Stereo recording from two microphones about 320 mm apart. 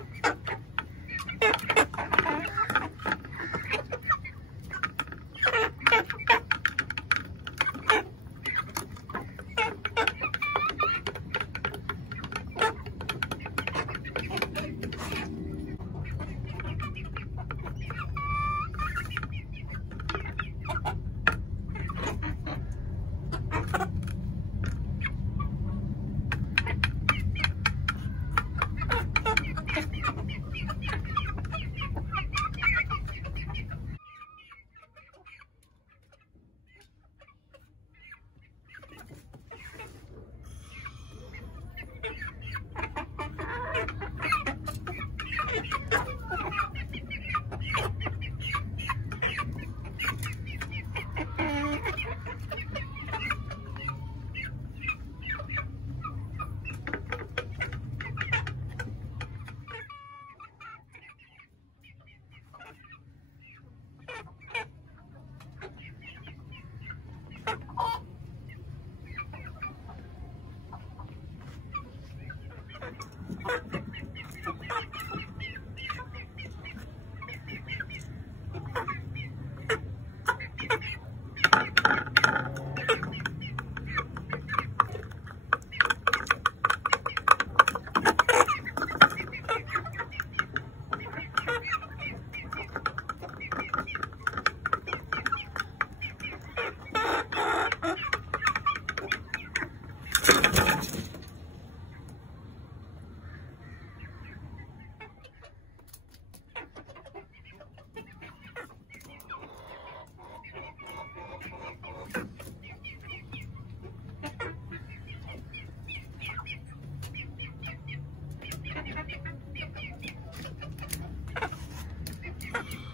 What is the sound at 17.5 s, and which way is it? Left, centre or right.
Chicken, centre.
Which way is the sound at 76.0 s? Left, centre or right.
Centre.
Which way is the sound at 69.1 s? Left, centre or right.
Right.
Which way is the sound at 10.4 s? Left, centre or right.
Centre.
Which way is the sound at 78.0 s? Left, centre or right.
Centre.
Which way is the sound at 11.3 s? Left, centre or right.
Centre.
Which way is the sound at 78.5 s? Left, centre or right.
Centre.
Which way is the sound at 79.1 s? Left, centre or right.
Centre.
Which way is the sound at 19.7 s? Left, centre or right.
Centre.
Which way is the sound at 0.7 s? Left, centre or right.
Centre.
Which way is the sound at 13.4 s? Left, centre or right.
Right.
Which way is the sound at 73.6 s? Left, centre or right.
Centre.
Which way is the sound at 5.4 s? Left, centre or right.
Centre.